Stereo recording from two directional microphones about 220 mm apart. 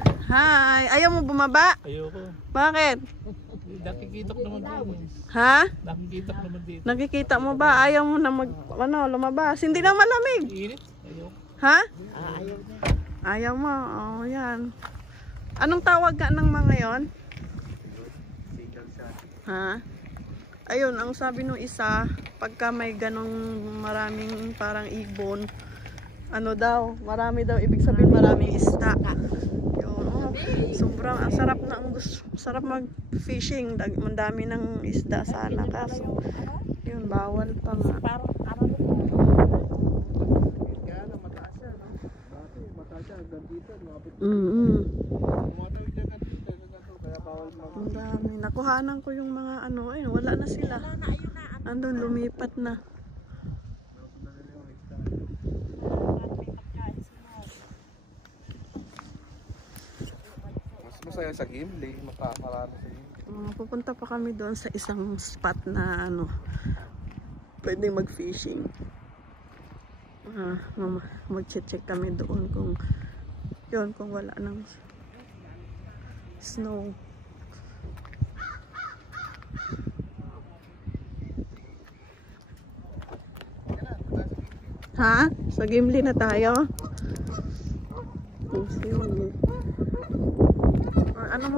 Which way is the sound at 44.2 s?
5° right (ahead or behind).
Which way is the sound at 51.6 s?
10° right (ahead or behind).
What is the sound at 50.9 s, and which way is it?
Speech, 15° left (ahead or behind).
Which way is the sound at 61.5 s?
5° left (ahead or behind).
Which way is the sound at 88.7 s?
10° right (ahead or behind).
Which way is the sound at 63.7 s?
10° right (ahead or behind).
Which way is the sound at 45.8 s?
30° left (ahead or behind).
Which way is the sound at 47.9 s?
15° right (ahead or behind).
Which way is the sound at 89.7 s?
10° right (ahead or behind).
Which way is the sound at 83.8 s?
30° right (ahead or behind).